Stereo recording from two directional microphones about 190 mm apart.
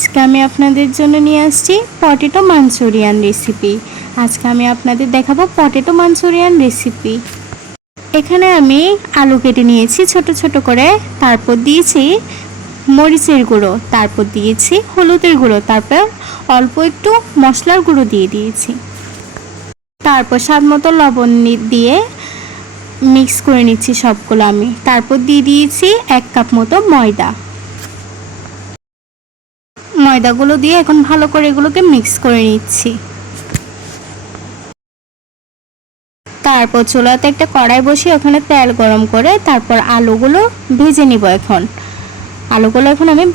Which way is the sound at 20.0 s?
35° right (ahead or behind).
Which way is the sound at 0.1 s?
35° right (ahead or behind).